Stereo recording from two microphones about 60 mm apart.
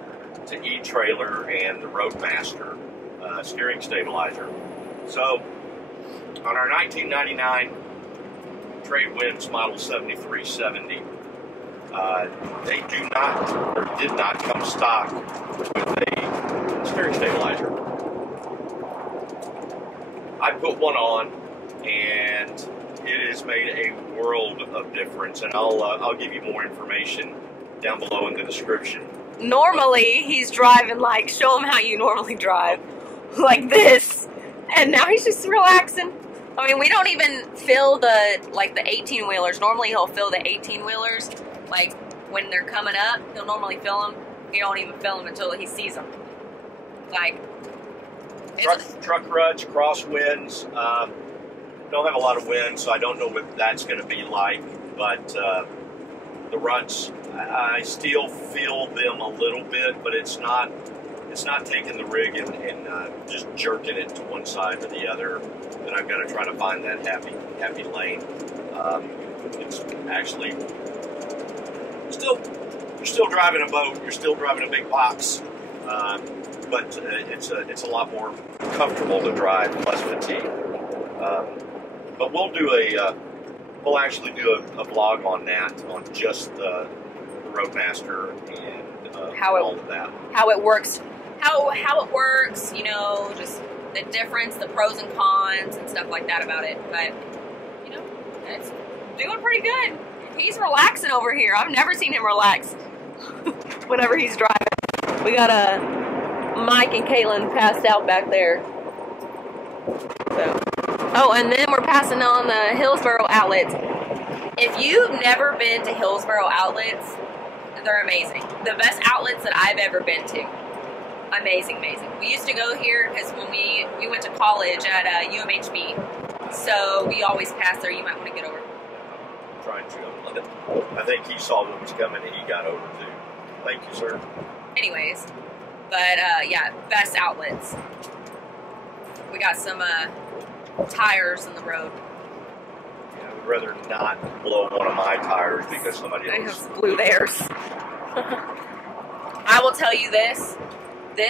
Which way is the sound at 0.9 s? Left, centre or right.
Right.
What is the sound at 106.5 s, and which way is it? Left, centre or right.
A woman's voice, left.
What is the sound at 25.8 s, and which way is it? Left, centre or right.
Speech, right.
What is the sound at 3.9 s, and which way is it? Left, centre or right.
Speech, centre.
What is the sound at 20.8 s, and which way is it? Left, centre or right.
Speech, centre.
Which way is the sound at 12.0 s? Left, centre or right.
Right.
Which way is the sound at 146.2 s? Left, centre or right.
Left.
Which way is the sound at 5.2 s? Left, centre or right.
Right.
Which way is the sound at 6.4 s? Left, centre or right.
Centre.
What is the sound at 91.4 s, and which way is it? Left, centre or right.
Speech, centre.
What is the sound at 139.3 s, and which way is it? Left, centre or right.
Speech, centre.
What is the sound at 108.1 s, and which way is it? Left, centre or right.
Speech, left.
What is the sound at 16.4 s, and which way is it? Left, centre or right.
Artillery fire, centre.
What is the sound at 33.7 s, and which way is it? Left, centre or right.
Speech, left.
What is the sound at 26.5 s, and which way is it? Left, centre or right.
Speech, centre.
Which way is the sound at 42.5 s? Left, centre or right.
Centre.